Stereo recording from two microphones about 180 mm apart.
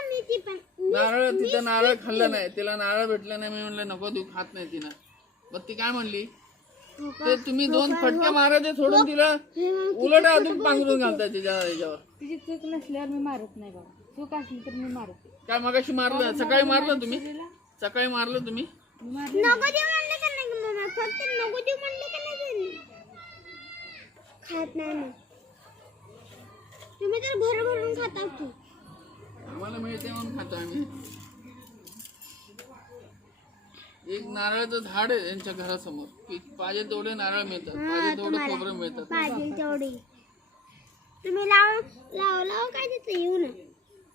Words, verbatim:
नारळ तिथं नारळ खाल्लं नाही, तिला नारळ भेटलं नाही. मी म्हणलं नको देऊ, खात नाही तिनं. मग ती काय म्हणली, ते तुम्ही दोन फटके मारायचे सोडून तिला उलट अजून पांघरून घालताय तिच्या याच्यावर. तिची चूक नसल्यावर मी मारत नाही बाबा, चूक असली तर मी मारते. काय मगाशी मारलं, सकाळी मारलं तुम्ही, सकाळी मारलं तुम्ही. खात नाही मग तुम्ही तर भर भरून खाता की. आम्हाला मिळते म्हणून खातो आम्ही. एक नारळाचं झाड आहे यांच्या घरासमोर, की पाहिजे तेवढे नारळ मिळतात, पाहिजे तेवढे खोबरं मिळतात. पाहिजे तेवढे तुम्ही लाव लाव लाव काय तिथे येऊ ना.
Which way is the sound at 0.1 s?
20° right (ahead or behind).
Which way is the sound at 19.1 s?
10° right (ahead or behind).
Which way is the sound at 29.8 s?
15° right (ahead or behind).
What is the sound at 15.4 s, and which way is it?
A woman's voice, 10° right (ahead or behind).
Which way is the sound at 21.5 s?
5° right (ahead or behind).